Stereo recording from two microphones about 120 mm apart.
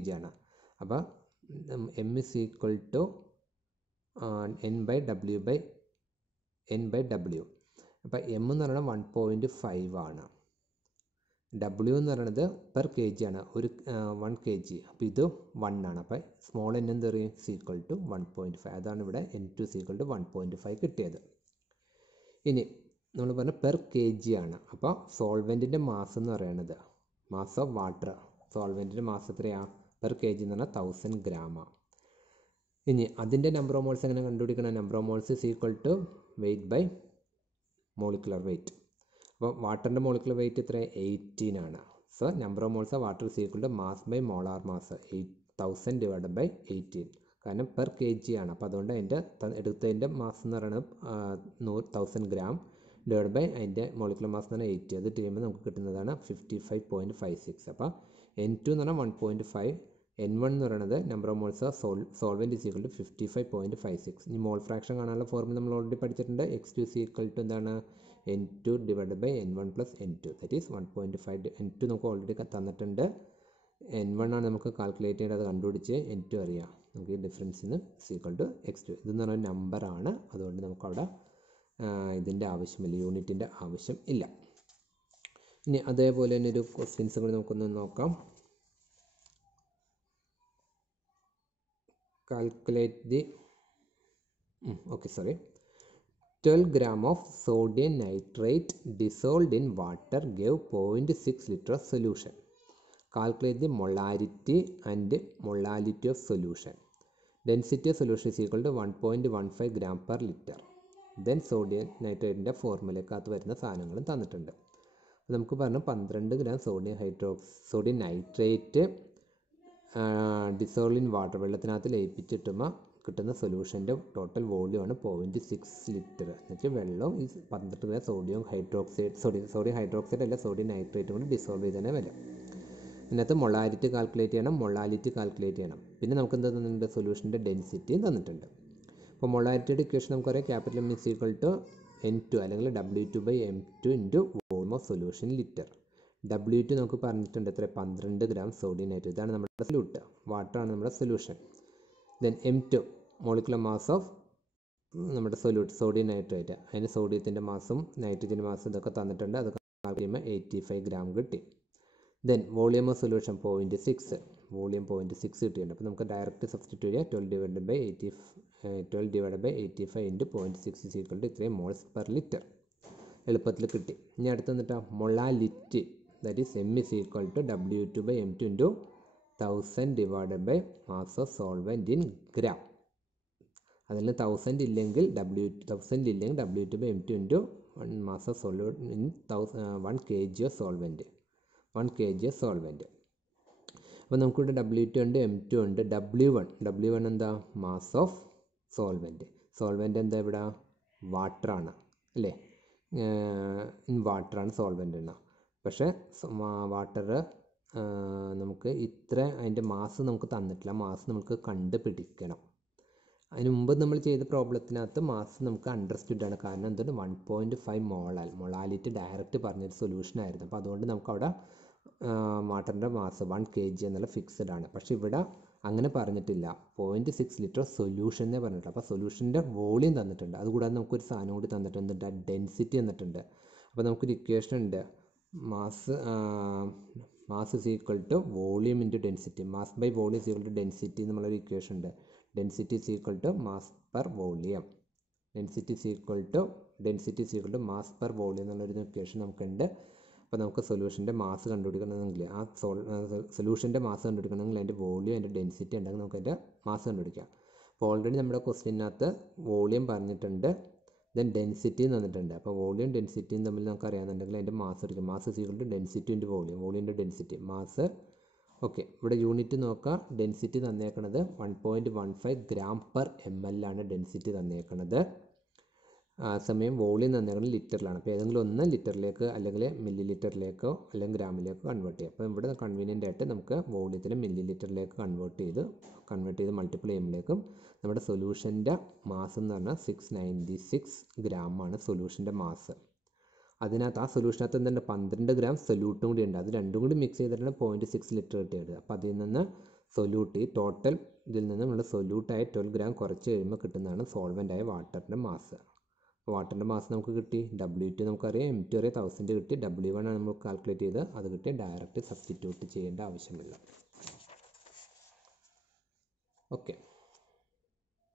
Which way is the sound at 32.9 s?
50° right (ahead or behind).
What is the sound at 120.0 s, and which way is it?
Speech, 35° right (ahead or behind).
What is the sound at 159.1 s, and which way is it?
Speech, 35° right (ahead or behind).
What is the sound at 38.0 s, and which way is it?
Speech, 45° right (ahead or behind).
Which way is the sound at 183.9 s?
45° right (ahead or behind).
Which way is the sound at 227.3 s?
40° right (ahead or behind).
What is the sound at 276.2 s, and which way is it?
Speech, 40° right (ahead or behind).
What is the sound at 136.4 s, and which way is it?
Speech, 35° right (ahead or behind).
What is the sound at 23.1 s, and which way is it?
Speech, 40° right (ahead or behind).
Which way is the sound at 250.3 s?
40° right (ahead or behind).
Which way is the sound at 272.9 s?
45° right (ahead or behind).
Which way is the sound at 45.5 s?
35° right (ahead or behind).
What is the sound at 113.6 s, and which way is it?
Speech, 35° right (ahead or behind).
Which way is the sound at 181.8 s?
45° right (ahead or behind).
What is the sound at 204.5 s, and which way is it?
A man's voice, 40° right (ahead or behind).